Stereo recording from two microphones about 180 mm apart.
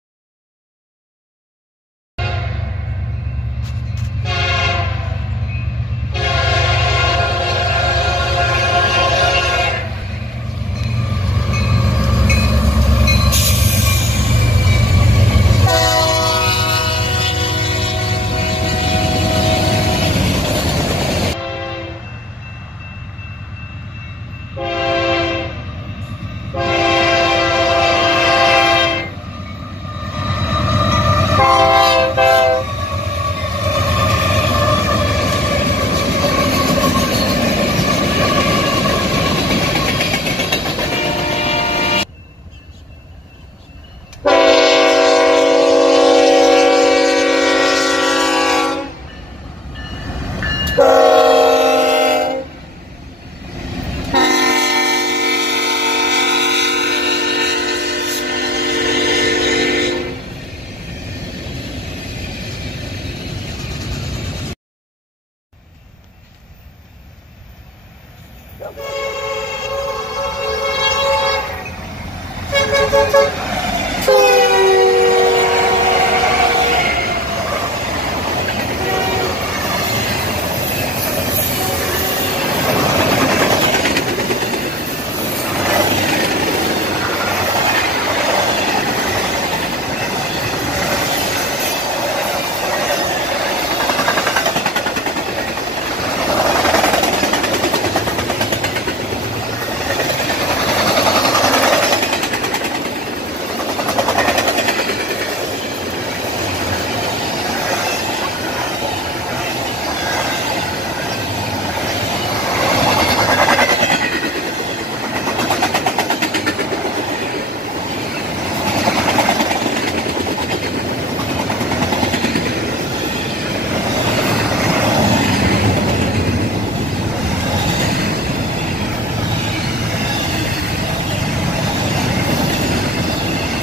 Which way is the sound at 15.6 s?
20° left (ahead or behind).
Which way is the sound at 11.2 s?
5° right (ahead or behind).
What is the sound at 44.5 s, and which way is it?
Train, 5° right (ahead or behind).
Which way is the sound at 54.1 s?
70° right (ahead or behind).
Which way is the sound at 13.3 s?
35° right (ahead or behind).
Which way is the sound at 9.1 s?
Centre (ahead or behind).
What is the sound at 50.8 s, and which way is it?
Train, 20° right (ahead or behind).